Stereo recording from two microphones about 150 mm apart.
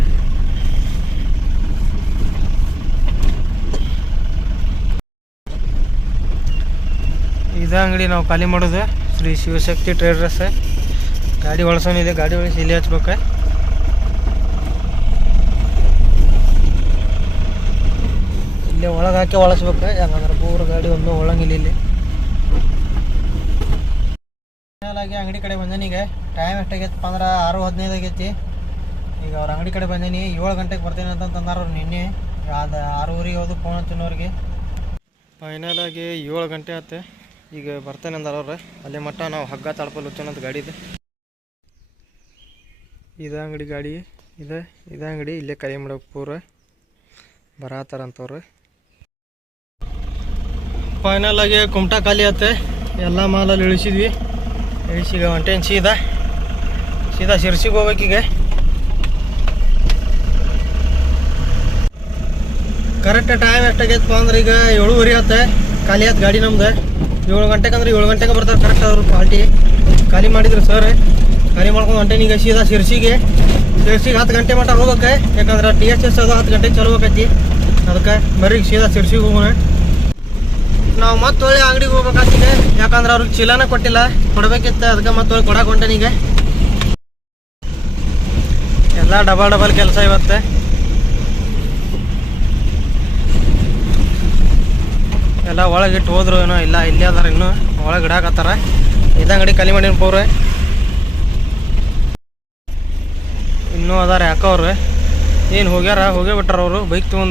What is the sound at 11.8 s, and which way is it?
Speech, 20° left (ahead or behind).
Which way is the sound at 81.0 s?
Centre (ahead or behind).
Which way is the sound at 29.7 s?
15° left (ahead or behind).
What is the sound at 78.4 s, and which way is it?
Speech, 5° right (ahead or behind).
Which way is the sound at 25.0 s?
15° left (ahead or behind).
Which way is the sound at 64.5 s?
5° right (ahead or behind).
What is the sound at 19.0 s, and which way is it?
Speech, 20° left (ahead or behind).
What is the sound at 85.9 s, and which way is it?
Vehicle, centre (ahead or behind).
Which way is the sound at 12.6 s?
Centre (ahead or behind).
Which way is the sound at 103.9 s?
Centre (ahead or behind).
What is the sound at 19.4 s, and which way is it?
Speech, 30° left (ahead or behind).